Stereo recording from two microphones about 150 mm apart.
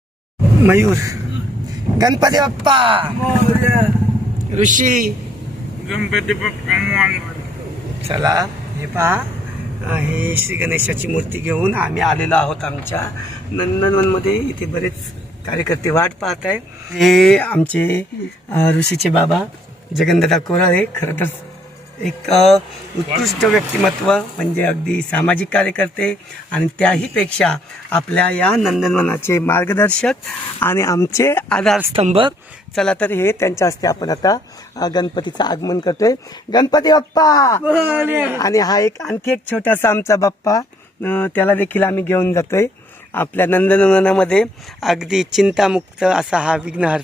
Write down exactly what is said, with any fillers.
मयूर, गणपती बाप्पा ऋषी, गणपती बाप्पा. चला हे पहा, हे श्री गणेशाची मूर्ती घेऊन आम्ही आलेलो आहोत आमच्या नंदनवनमध्ये. इथे बरेच कार्यकर्ते वाट पाहत आहे. हे आमचे ऋषीचे बाबा जगन्नाथ कोराळे. खरं तर एक उत्कृष्ट व्यक्तिमत्व, म्हणजे अगदी सामाजिक कार्यकर्ते, आणि त्याहीपेक्षा आपल्या या नंदनवनाचे मार्गदर्शक आणि आमचे आधारस्तंभ. चला तर हे त्यांच्या हस्ते आपण आता गणपतीचं आगमन करतोय. गणपती बाप्पा. आणि हा एक आणखी एक छोटासा आमचा बाप्पा, त्याला देखील आम्ही घेऊन जातोय आपल्या नंदनवनामध्ये. अगदी चिंतामुक्त असा हा विघ्नहर्ता.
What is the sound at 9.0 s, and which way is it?
Speech, 15° right (ahead or behind).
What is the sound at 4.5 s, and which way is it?
A man's voice, 60° right (ahead or behind).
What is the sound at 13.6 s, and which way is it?
Speech, 30° left (ahead or behind).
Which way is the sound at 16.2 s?
5° right (ahead or behind).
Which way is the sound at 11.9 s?
5° left (ahead or behind).